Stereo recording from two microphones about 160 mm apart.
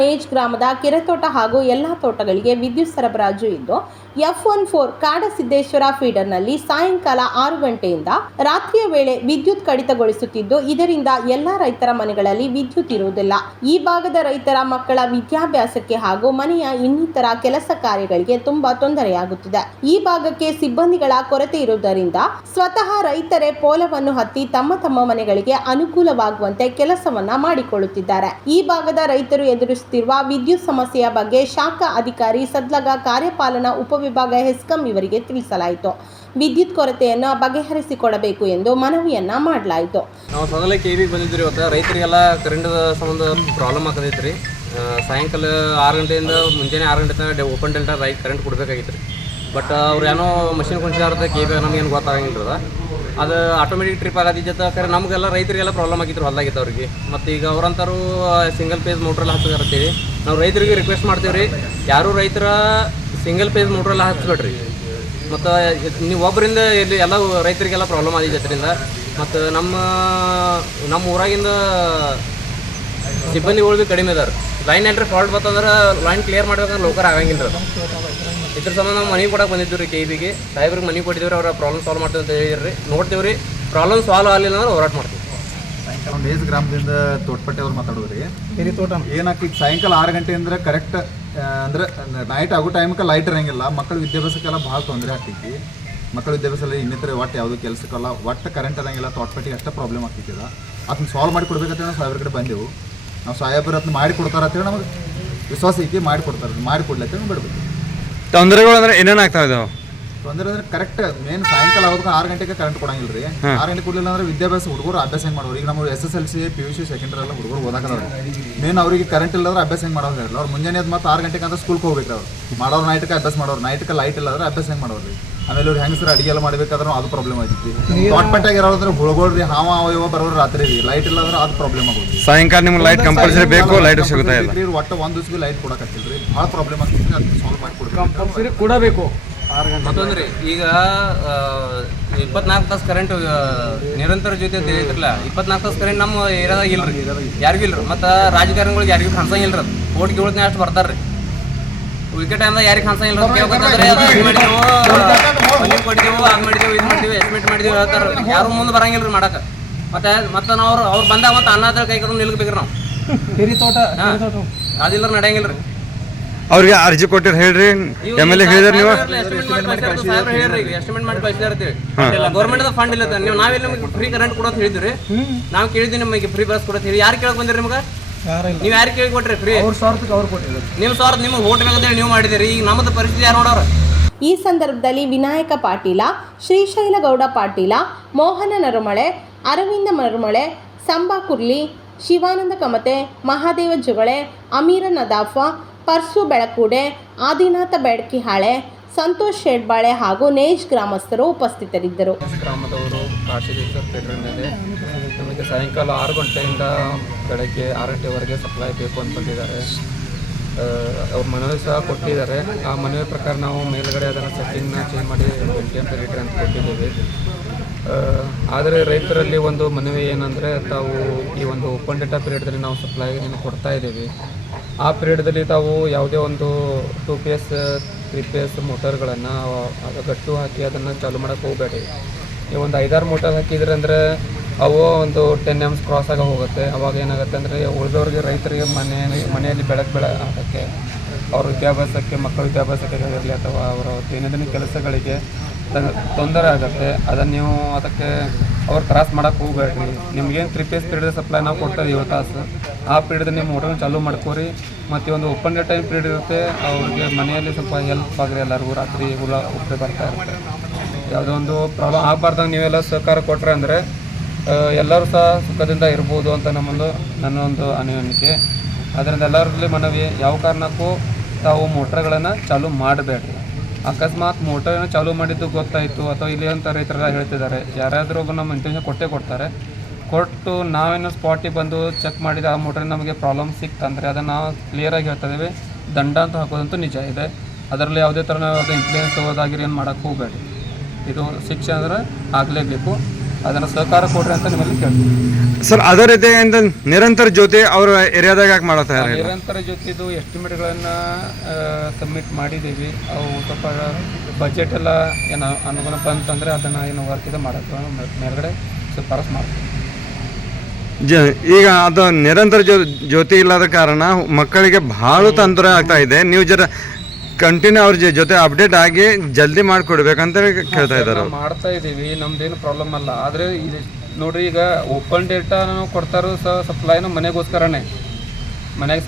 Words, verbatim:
ಮೇಜ್ ಗ್ರಾಮದ ಕೆರೆತೋಟ ಹಾಗೂ ಎಲ್ಲ ತೋಟಗಳಿಗೆ ವಿದ್ಯುತ್ ಸರಬರಾಜು ಇದ್ದು ಎಫ್ ಒನ್ ಫೋರ್ ಕಾಡಸಿದ್ದೇಶ್ವರ ಫೀಡರ್ನಲ್ಲಿ ಸಾಯಂಕಾಲ ಆರು ಗಂಟೆಯಿಂದ ರಾತ್ರಿಯ ವೇಳೆ ವಿದ್ಯುತ್ ಕಡಿತಗೊಳಿಸುತ್ತಿದ್ದು ಇದರಿಂದ ಎಲ್ಲ ರೈತರ ಮನೆಗಳಲ್ಲಿ ವಿದ್ಯುತ್ ಇರುವುದಿಲ್ಲ. ಈ ಭಾಗದ ರೈತರ ಮಕ್ಕಳ ವಿದ್ಯಾಭ್ಯಾಸಕ್ಕೆ ಹಾಗೂ ಮನೆಯ ಇನ್ನಿತರ ಕೆಲಸ ಕಾರ್ಯಗಳಿಗೆ ತುಂಬಾ ತೊಂದರೆಯಾಗುತ್ತಿದೆ. ಈ ಭಾಗಕ್ಕೆ ಸಿಬ್ಬಂದಿಗಳ ಕೊರತೆ ಇರುವುದರಿಂದ ಸ್ವತಃ ರೈತರೇ ಪೋಲವನ್ನು ಹತ್ತಿ ತಮ್ಮ ತಮ್ಮ ಮನೆಗಳಿಗೆ ಅನುಕೂಲವಾಗುವಂತೆ ಕೆಲಸವನ್ನ ಮಾಡಿಕೊಳ್ಳುತ್ತಿದ್ದಾರೆ. ಈ ಭಾಗದ ರೈತರು ಎದುರಿಸುತ್ತಿರುವ ವಿದ್ಯುತ್ ಸಮಸ್ಯೆಯ ಬಗ್ಗೆ ಶಾಖಾ ಅಧಿಕಾರಿ ಸದ್ಲಗ ಕಾರ್ಯಪಾಲನಾ ಉಪವಿಭಾಗ ಹೆಸ್ಕಾಂ ಇವರಿಗೆ ತಿಳಿಸಲಾಯಿತು. ವಿದ್ಯುತ್ ಕೊರತೆಯನ್ನು ಬಗೆಹರಿಸಿಕೊಡಬೇಕು ಎಂದು ಮನವಿಯನ್ನ ಮಾಡಲಾಯಿತು. ನಾವು ಸದಲ ಕೆವಿ ಬಂದಿದ್ರಿ. ಇವತ್ತು ರೈತರಿಗೆಲ್ಲ ಕರೆಂಟ್ ಸಂಬಂಧ ಪ್ರಾಬ್ಲಮ್ ಆಗತೈತ್ರಿ. ಸಾಯಂಕಾಲ ಆರು ಗಂಟೆಯಿಂದ ಮುಂಜಾನೆ ಆರು ಗಂಟೆ ತನಕ ಓಪನ್ ಡೆಲ್ಟಾ ರೈಟ್ ಕರೆಂಟ್ ಕೊಡಬೇಕಾಗಿತ್ತು ರೀ. ಬಟ್ ಅವ್ರು ಏನೋ ಮಷಿನ್ ಕೊಂಡ್ಸಾರದ ಕೆ ಬಿ ನಮಗೇನು ಗೊತ್ತಾಗಂಗಿಲ್ಲ. ಅದು ಆಟೋಮೆಟಿಕ್ ಟ್ರಿಪ್ ಆಗತ್ತಿದ್ದ ಕರೆ ನಮಗೆಲ್ಲ ರೈತರಿಗೆಲ್ಲ ಪ್ರಾಬ್ಲಮ್ ಆಗಿತ್ತು ಹೊಲ್ದಾಗಿತ್ತು ಅವ್ರಿಗೆ. ಮತ್ತು ಈಗ ಅವ್ರಂತಾರು ಸಿಂಗಲ್ ಪೇಜ್ ಮೋಟ್ರೆಲ್ಲ ಹಚ್ಚಿರ್ತೀವಿ. ನಾವು ರೈತರಿಗೆ ರಿಕ್ವೆಸ್ಟ್ ಮಾಡ್ತೀವಿ ರೀ, ಯಾರೂ ರೈತರ ಸಿಂಗಲ್ ಪೇಜ್ ಮೋಟ್ರೆಲ್ಲ ಹಚ್ಬೇಡ್ರಿ. ಮತ್ತು ನೀವು ಒಬ್ಬರಿಂದ ಇಲ್ಲಿ ಎಲ್ಲ ರೈತರಿಗೆಲ್ಲ ಪ್ರಾಬ್ಲಮ್ ಆಗಿದ್ದರಿಂದ ಮತ್ತು ನಮ್ಮ ನಮ್ಮ ಊರಾಗಿಂದ ಸಿಬ್ಬಂದಿಗಳು ಭೀ ಕಡಿಮೆ ಇದಾರೆ. Line entry fault ಬರ್ತಂದ್ರೆ line clear ಮಾಡ್ಬೇಕಂದ್ರೆ ಲೋಕರ್ ಆಗಂಗಿಲ್ಲ. ಇದ್ರ ಸಂಬಂಧ ನಾವು ಮನೆ ಕೊಡಕ್ಕೆ ಬಂದಿದ್ದೀವಿ ರೀ. ಕೆ ಬಿಗೆ ಸಾಹೇಬ್ರಿಗೆ ಮನೆ ಕೊಟ್ಟಿದ್ದೀವಿ. ಅವರ ಪ್ರಾಬ್ಲಮ್ ಸಾಲ್ವ್ ಮಾಡ್ತೀವಿ ಅಂತ ಹೇಳಿರಿ. ನೋಡ್ತೀವಿ ರೀ, ಪ್ರಾಬ್ಲಮ್ ಸಾಲ್ವ್ ಆಗಲಿಲ್ಲ ಅಂದ್ರೆ ಹೋರಾಟ ಮಾಡ್ತೀವಿ. ನಾವು ಮೇಜ್ ಗ್ರಾಮದಿಂದ ತೋಟಪಟ್ಟೆ ಅವ್ರು ಮಾತಾಡೋದು ರೀ. ಹಿರಿ ತೋಟ ಏನಾಗ್ತಿತ್ತು ಸಾಯಂಕಾಲ ಆರು ಗಂಟೆ ಅಂದ್ರೆ ಕರೆಕ್ಟ್ ಅಂದ್ರೆ ನೈಟ್ ಆಗೋ ಟೈಮ್ಗೆ ಲೈಟ್ ಇರೋಂಗಿಲ್ಲ. ಮಕ್ಕಳ ವಿದ್ಯಾಭ್ಯಾಸಕ್ಕೆಲ್ಲ ಭಾಳ ತೊಂದರೆ ಆಗ್ತೈತಿ. ಮಕ್ಕಳ ವಿದ್ಯಾಭ್ಯಾಸದಲ್ಲಿ ಇನ್ನಿತರ ಒಟ್ಟು ಯಾವುದೋ ಕೆಲಸಕ್ಕೆಲ್ಲ ಒಟ್ಟು ಕರೆಂಟ್ ಅದಂಗಿಲ್ಲ. ತೋಟಪಟ್ಟಿಗೆ ಅಷ್ಟೇ ಪ್ರಾಬ್ಲಮ್ ಆಗ್ತಿದ್ದ. ಅದನ್ನ ಸಾಲ್ವ್ ಮಾಡಿ ಕೊಡ್ಬೇಕಂತ ನಾವು ಸಾಹೇಬ್ರ ಕಡೆ ಬಂದೆವು. ನಾವು ಸಾಹೇಬ್ರ ಅದನ್ನ ಮಾಡಿ ಕೊಡ್ತಾರೆ ಅಂತೇಳಿ ನಮಗೆ ವಿಶ್ವಾಸ ಐತಿ. ಮಾಡಿ ಕೊಡ್ತಾರೆ, ಮಾಡಿ ಕೊಡ್ಲತ್ತೇಳಿ ಬಿಡ್ಬೇಕು. ತೊಂದರೆಗಳು ಅಂದ್ರೆ ಏನೇನು ಆಗ್ತಾ ಇದಾವೆ? ತೊಂದರೆ ಅಂದ್ರೆ ಕರೆಕ್ಟ್ ಮೇನ್ ಸಾಯಂಕಾಲ ಆಗೋದಕ್ಕೆ ಆರು ಗಂಟೆಗೆ ಕರೆಂಟ್ ಕೊಡಂಗಿಲ್ಲ ರೀ. ಆರು ಗಂಟೆ ಕೊಡಲಿಲ್ಲ ಅಂದ್ರೆ ವಿದ್ಯಾಭ್ಯಾಸ ಹುಡುಗರು ಅಭ್ಯಾಸ ಹೆಂಗೆ ಮಾಡೋರು. ಈಗ ನಮ್ಮ S S L C P U C secondary ಎಲ್ಲ ಹುಡುಗರು ಓದಾಕದವ್ರು. ಮೇನ್ ಅವರಿಗೆ ಕರೆಂಟ್ ಇಲ್ಲದ್ರೆ ಅಭ್ಯಾಸ ಹೆಂಗೆ ಮಾಡೋದು ಇರಲ್ಲ. ಅವ್ರು ಮುಂಜಾನೆ ಅದು ಮತ್ತು ಆರು ಗಂಟೆಗೆ ಅಂತ ಸ್ಕೂಲ್ಗೆ ಹೋಗ್ಬೇಕು. ಅವ್ರು ಮಾಡೋರು ನೈಟ್ಗೆ ಅಭ್ಯಾಸ ಮಾಡೋರು. ನೈಟ್ಗೆ ಲೈಟ್ ಇಲ್ಲದ್ರೆ ಅಭ್ಯಾಸ ಹೆಂಗೆ ಮಾಡೋರು ರೀ. ಆಮೇಲೆ ಅವ್ರು ಹೆಂಗೆ ಸರ್ ಅಡಿಗೆ ಎಲ್ಲ ಮಾಡಬೇಕಾದ್ರೆ ಅದು ಪ್ರಾಬ್ಲಮ್ ಆಗೈತಿ. ತೋಟಪಟ್ಟಾಗ ಇರೋದ್ರೆ ಹುಳುಗಳು ರೀ ಹಾವ ಅವ ಬರೋರು ರಾತ್ರಿ ರೀ. ಲೈಟ್ ಇಲ್ಲದ್ರೆ ಅದು ಪ್ರಾಬ್ಲಮ್ ಆಗೋದು. ಸಾಯಂಕಾಲ ನಿಮ್ಗೆ ಲೈಟ್ ಕಂಪಲ್ಸರಿ ಬೇಕು. ಲೈಟ್ ಸಿಗುತ್ತಾ ಇಲ್ಲ ಒಟ್ಟು ಒಂದು ದಿವಸಕ್ಕೆ ಲೈಟ್ ಕೊಡೋಕ್ಕಾಗ್ತಿಲ್ಲ ರೀ. ಭಾಳ ಪ್ರಾಬ್ಲಮ್ ಆಗ್ತೈತಿ. ಅದನ್ನ ಸಾಲ್ವ್ ಮಾಡಿ ಕೊಡ್ಬೇಕು, ಕೊಡಬೇಕು. ಮತ್ತೊಂದು ರೀ, ಈಗ ಇಪ್ಪತ್ನಾಲ್ಕು ತಾಸು ಕರೆಂಟ್ ನಿರಂತರ ಜೊತೆ ತಿಳಿತಿರಲ್ಲ. ಇಪ್ಪತ್ನಾಲ್ಕು ತಾಸು ಕರೆಂಟ್ ನಮ್ಮ ಏರಿಯಾದಾಗ ಇಲ್ರಿ, ಯಾರಿಗೂ ಇಲ್ರಿ. ಮತ್ತು ರಾಜಕಾರಣಿಗಳಿಗೆ ಯಾರಿಗೂ ಕಾಣಿಸಂಗಿಲ್ಲ ರೀ. ಕೋಟಿ ಕೇಳೋದನ್ನ ಅಷ್ಟು ಬರ್ತಾರೆ ರೀ. ಉಳಿಕೆ ಟೈಮ್ದಾಗ ಯಾರಿಗೆ ಕಾಣಿಸಂಗಿಲ್ಲ ಕೇಳ್ಬೇಕಂದ್ರೆ ಅದು ಮಾಡಿದೆವು, ಮನೆ ಕೊಟ್ಟಿದ್ದೆವು, ಅದು ಮಾಡಿದೆವು, ಇದು ಮಾಡಿದೆವು, ಎಸ್ಟಿಮೇಟ್ ಮಾಡಿದೆವು ಹೇಳ್ತಾರೆ. ಯಾರು ಮುಂದೆ ಬರಂಗಿಲ್ಲ ರೀ ಮಾಡಕ್ಕೆ. ಮತ್ತು ಮತ್ತೆ ನಾವು ಅವ್ರು ಬಂದಾಗ ಮತ್ತೆ ಅನ್ನ ಕೈ ಕಡೆ ನಿಲ್ಬೇಕ್ರಿ ನಾವು. ಹಿರಿ ತೋಟ ಅದಿಲ್ಲ ನಡೆಯಂಗಿಲ್ಲ ರೀ. ಅವ್ರಿಗೆ ಅರ್ಜಿ ಕೊಟ್ಟಿರಿ ಹೇಳ್ರಿ ಎಮ್ ಎಲ್ ಎ ಹೇಳಿದ್ರಿ ನೀವು ಎಸ್ಟಿಮೇಟ್ ಮಾಡಿ ಕಳಿಸಿರ್ತೀವಿ ಗೌರ್ಮೆಂಟ್ ಫಂಡ್ ಇಲ್ಲ ನೀವು ನಾವೆಲ್ಲ ನಿಮಗೆ ಫ್ರೀ ಕರೆಂಟ್ ಕೊಡೋದು ಹೇಳಿದ್ರಿ ನಾವು ಕೇಳಿದ್ವಿ ನಿಮಗೆ ಫ್ರೀ ಬಸ್ ಕೊಡೋದು ಹೇಳಿ ಯಾರು ಕೇಳಕ್ ಬಂದಿರಿ ನಿಮ್ಗೆ ನೀವು ಯಾರು ಕೇಳಿ ಕೊಟ್ರಿ ಫ್ರೀ ನಿಮ್ಮ ಸ್ವಾರ್ಥ ನಿಮ್ಗೆ ಓಟ್ ಬೇಕಂತೇಳಿ ನೀವು ಮಾಡಿದಿರಿ ಈಗ ನಮ್ಮದು ಪರಿಸ್ಥಿತಿ ಯಾರು ನೋಡೋರು. ಈ ಸಂದರ್ಭದಲ್ಲಿ ವಿನಾಯಕ ಪಾಟೀಲ, ಶ್ರೀಶೈಲಗೌಡ ಪಾಟೀಲ, ಮೋಹನ ನರಮಳೆ, ಅರವಿಂದ ನರಮಳೆ, ಸಂಬಾ ಕುರ್ಲಿ, ಶಿವಾನಂದ ಕಮತೆ, ಮಹಾದೇವ ಜುಗಳೆ, ಅಮೀರ ನದಾಫ, ಪರ್ಸು ಬೆಳಕೂಡೆ, ಆದಿನಾಥ ಬೆಡಕಿಹಾಳೆ, ಸಂತೋಷ್ ಶೇಡ್ಬಾಳೆ ಹಾಗೂ ನೇಜ್ ಗ್ರಾಮಸ್ಥರು ಉಪಸ್ಥಿತರಿದ್ದರು. ಗ್ರಾಮದವರು ಕಾಶಿದೇಶ್ವರ ಫೆಡರಲ್ ಮೇಲೆ ನಮಗೆ ಸಾಯಂಕಾಲ ಆರು ಗಂಟೆಯಿಂದ ಬೆಳಗ್ಗೆ ಆರು ಗಂಟೆವರೆಗೆ ಸಪ್ಲೈ ಬೇಕು ಅಂತ ಬಂದಿದ್ದಾರೆ. ಅವ್ರ ಮನವಿ ಸಹ ಕೊಟ್ಟಿದ್ದಾರೆ. ಆ ಮನವಿ ಪ್ರಕಾರ ನಾವು ಮೇಲ್ಗಡೆ ಅದನ್ನು ಸೆಟ್ಟಿಂಗ್ನ ಚೇಂಜ್ ಮಾಡಿ ಟ್ವೆಂಟಿ ಅಂತ ಲೀಟರ್ ಅಂತ ಕೊಟ್ಟಿದ್ದೀವಿ. ಆದರೆ ರೈತರಲ್ಲಿ ಒಂದು ಮನವಿ ಏನಂದರೆ, ತಾವು ಈ ಒಂದು ಓಪನ್ ಡೇಟಾ ಪೀರಿಯಡ್ದಲ್ಲಿ ನಾವು ಸಪ್ಲೈ ಏನು ಕೊಡ್ತಾ ಇದ್ದೀವಿ, ಆ ಪೀರಿಯಡ್ದಲ್ಲಿ ತಾವು ಯಾವುದೇ ಒಂದು two P S three P S ಮೋಟರ್ಗಳನ್ನು ಗಟ್ಟು ಹಾಕಿ ಅದನ್ನು ಚಾಲು ಮಾಡೋಕ್ಕೆ ಹೋಗಬೇಡಿ. ಈ ಒಂದು ಐದಾರು ಮೋಟರ್ ಹಾಕಿದ್ರೆ ಅಂದರೆ ಅವು ಒಂದು ಟೆನ್ ಎಮ್ಸ್ ಕ್ರಾಸ್ ಆಗಿ ಹೋಗುತ್ತೆ. ಅವಾಗ ಏನಾಗುತ್ತೆ ಅಂದರೆ ಉಳಿದವ್ರಿಗೆ ರೈತರಿಗೆ ಮನೆ ಮನೆಯಲ್ಲಿ ಬೆಳಕು ಬೆಳ ಹಾಕೋಕ್ಕೆ, ಅವ್ರ ವಿದ್ಯಾಭ್ಯಾಸಕ್ಕೆ, ಮಕ್ಕಳ ವಿದ್ಯಾಭ್ಯಾಸಕ್ಕೆ ಇರಲಿ ಅಥವಾ ಅವರ ದೈನಂದಿನ ಕೆಲಸಗಳಿಗೆ ತೊಂದರೆ ಆಗುತ್ತೆ. ಅದನ್ನು ನೀವು ಅದಕ್ಕೆ ಅವ್ರು ಕ್ರಾಸ್ ಮಾಡೋಕ್ಕೆ ಹೋಗಬೇಡ್ರಿ. ನಿಮ್ಗೇನು ತ್ರೀ ಪೀಸ್ ಪೀರಿಯಡ್ ಸಪ್ಲೈ ನಾವು ಕೊಡ್ತೀವಿ ಏಳು ತಾಸು, ಆ ಪೀರಿಯಡ್ ನೀವು ಮೋಟರ್ನ ಚಾಲೂ ಮಾಡ್ಕೋರಿ. ಮತ್ತು ಒಂದು ಓಪನ್ ಡೇ ಟೈಮ್ ಪೀರಿಯಡ್ ಇರುತ್ತೆ, ಅವ್ರಿಗೆ ಮನೆಯಲ್ಲಿ ಸ್ವಲ್ಪ ಹೆಲ್ಪ್ ಆಗಿರಿ. ಎಲ್ಲರಿಗೂ ರಾತ್ರಿ ಹುಳ ಉಪ್ಪೆ ಬರ್ತಾ ಇರುತ್ತೆ. ಯಾವುದೋ ಒಂದು ಪ್ರಾಬ್ಲಮ್ ಆಗಬಾರ್ದಂಗೆ ನೀವೆಲ್ಲ ಸಹಕಾರ ಕೊಟ್ಟರೆ ಅಂದರೆ ಎಲ್ಲರೂ ಸಹ ಸುಖದಿಂದ ಇರ್ಬೋದು ಅಂತ ನಮ್ಮೊಂದು ನನ್ನೊಂದು ಅನಿಸಿಕೆ. ಅದರಿಂದ ಎಲ್ಲರಲ್ಲಿ ಮನವಿ, ಯಾವ ಕಾರಣಕ್ಕೂ ತಾವು ಮೋಟ್ರ್ಗಳನ್ನು ಚಾಲೂ ಮಾಡಬೇಡ್ರಿ. ಅಕಸ್ಮಾತ್ ಮೋಟರ್ನ ಚಾಲೂ ಮಾಡಿದ್ದು ಗೊತ್ತಾಯಿತು ಅಥವಾ ಇಲ್ಲಿ ಅಂತ ರೈತರೆಲ್ಲ ಹೇಳ್ತಿದ್ದಾರೆ, ಯಾರಾದರೂ ಒಬ್ಬ ನಮ್ಮ ಇಂಟೆನ್ಷನ್ ಕೊಟ್ಟೇ ಕೊಡ್ತಾರೆ. ಕೊಟ್ಟು ನಾವೇನು ಸ್ಪಾಟಿಗೆ ಬಂದು ಚೆಕ್ ಮಾಡಿದ ಆ ಮೋಟ್ರಿಗೆ ನಮಗೆ ಪ್ರಾಬ್ಲಮ್ ಸಿಕ್ತಂದರೆ ಅದನ್ನು ನಾವು ಕ್ಲಿಯರಾಗಿ ಹೇಳ್ತಾ ಇದ್ದೀವಿ. ದಂಡ ಅಂತ ಹಾಕೋದಂತೂ ನಿಜ ಇದೆ. ಅದರಲ್ಲಿ ಯಾವುದೇ ಥರ ನಾವು ಯಾವುದೇ ಇನ್ಫ್ಲೂಯೆನ್ಸ್ ತಗೋದಾಗಿರಿ ಏನು ಮಾಡೋಕ್ಕೆ ಹೋಗಬೇಡಿ. ಇದು ಶಿಕ್ಷೆ ಅಂದರೆ ಆಗಲೇಬೇಕು. ಅದನ್ನು ಸಹಕಾರ ಕೊಡ್ರಿ ಅಂತ ನಿಮ್ಮಲ್ಲಿ ಕೇಳ್ತೀವಿ ಸರ್. ಅದೇ ರೀತಿ ನಿರಂತರ ಜ್ಯೋತಿ ಅವರ ಏರಿಯಾದಾಗ ಯಾಕೆ ಮಾಡುತ್ತಾರೆ? ನಿರಂತರ ಜ್ಯೋತಿದು ಎಸ್ಟಿಮೇಟ್ಗಳನ್ನು ಸಬ್ಮಿಟ್ ಮಾಡಿದ್ದೀವಿ. ಅವು ಸ್ವಲ್ಪ ಬಜೆಟ್ ಎಲ್ಲ ಏನು ಅನುಗುಣ ಬಂತಂದರೆ ಅದನ್ನು ಏನು ವರ್ಕ್ ಇದೆ ಮಾಡೋಕ್ಕೆ ಮೇಲ್ಗಡೆ ಶಿಫಾರಸು ಮಾಡ್ತೀವಿ. ಜ ಈಗ ಅದು ನಿರಂತರ ಜ್ಯೋ ಜ್ಯೋತಿ ಇಲ್ಲದ ಕಾರಣ ಮಕ್ಕಳಿಗೆ ಭಾಳ ತೊಂದರೆ ಆಗ್ತಾ ಇದೆ. ನೀವು ಜರ ಕಂಟಿನ್ಯೂ ಅವ್ರ ಜೊತೆ ಅಪ್ಡೇಟ್ ಆಗಿ ಜಲ್ದಿ ಮಾಡಿಕೊಡ್ಬೇಕಂತ ಕೇಳ್ತಾ ಇದ್ದಾರೆ. ಮಾಡ್ತಾ ಇದ್ದೀವಿ, ನಮ್ದೇನು ಪ್ರಾಬ್ಲಮ್ ಅಲ್ಲ. ಆದರೆ ಇದು ನೋಡಿರಿ, ಈಗ ಓಪನ್ ಡೇಟಾ ನಾವು ಕೊಡ್ತಾರೋ ಸಹ ಸಪ್ಲೈನು ಮನೆಗೋಸ್ಕರನೇ. ಮನೆಗೆ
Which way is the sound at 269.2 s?
5° left (ahead or behind).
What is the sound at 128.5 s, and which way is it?
A man's voice, centre (ahead or behind).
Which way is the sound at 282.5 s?
5° left (ahead or behind).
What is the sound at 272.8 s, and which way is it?
Speech, 35° left (ahead or behind).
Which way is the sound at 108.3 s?
5° left (ahead or behind).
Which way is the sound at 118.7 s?
Centre (ahead or behind).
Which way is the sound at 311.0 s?
10° left (ahead or behind).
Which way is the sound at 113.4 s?
5° left (ahead or behind).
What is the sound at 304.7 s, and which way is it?
A man's voice, 5° left (ahead or behind).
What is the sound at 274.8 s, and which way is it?
Speech, 5° left (ahead or behind).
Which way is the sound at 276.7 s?
40° left (ahead or behind).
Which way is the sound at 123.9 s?
Centre (ahead or behind).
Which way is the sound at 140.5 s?
Centre (ahead or behind).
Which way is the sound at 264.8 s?
5° left (ahead or behind).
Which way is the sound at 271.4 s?
5° left (ahead or behind).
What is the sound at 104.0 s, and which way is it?
A man's voice, centre (ahead or behind).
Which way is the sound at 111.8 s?
Centre (ahead or behind).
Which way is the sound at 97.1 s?
Centre (ahead or behind).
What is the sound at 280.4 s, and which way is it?
Speech, 5° left (ahead or behind).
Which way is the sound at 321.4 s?
35° left (ahead or behind).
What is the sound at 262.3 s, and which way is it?
A man's voice, 45° left (ahead or behind).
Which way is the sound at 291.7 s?
Centre (ahead or behind).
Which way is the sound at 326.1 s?
5° left (ahead or behind).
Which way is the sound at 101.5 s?
10° left (ahead or behind).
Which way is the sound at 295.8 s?
15° left (ahead or behind).